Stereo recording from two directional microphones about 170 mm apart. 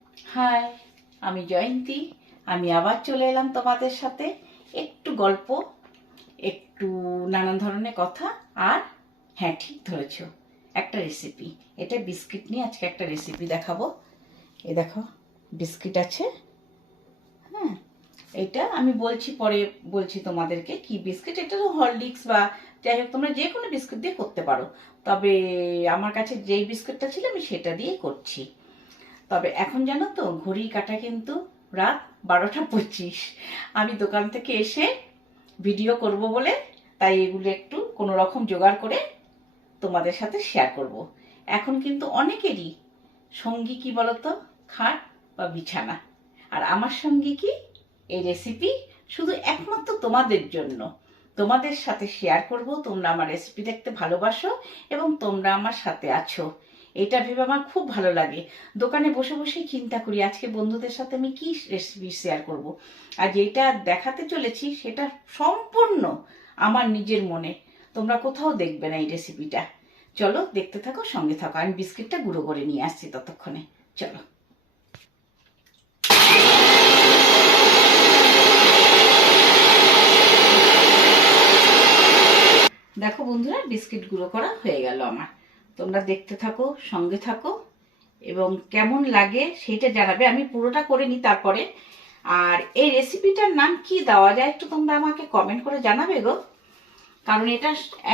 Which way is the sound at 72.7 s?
15° left (ahead or behind).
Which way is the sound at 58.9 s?
10° left (ahead or behind).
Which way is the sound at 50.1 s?
15° left (ahead or behind).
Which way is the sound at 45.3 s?
15° left (ahead or behind).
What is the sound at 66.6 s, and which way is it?
Speech, 15° left (ahead or behind).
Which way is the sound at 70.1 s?
15° left (ahead or behind).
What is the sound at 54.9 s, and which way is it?
Speech, 15° left (ahead or behind).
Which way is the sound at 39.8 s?
15° left (ahead or behind).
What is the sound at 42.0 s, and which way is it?
Speech, 15° left (ahead or behind).